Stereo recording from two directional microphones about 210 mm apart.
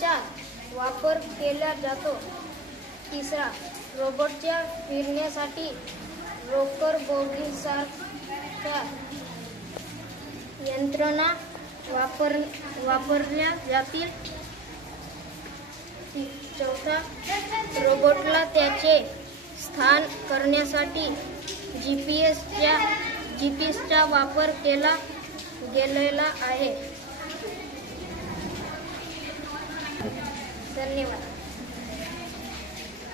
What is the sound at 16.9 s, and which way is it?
A woman's voice, 55° right (ahead or behind).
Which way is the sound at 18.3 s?
60° right (ahead or behind).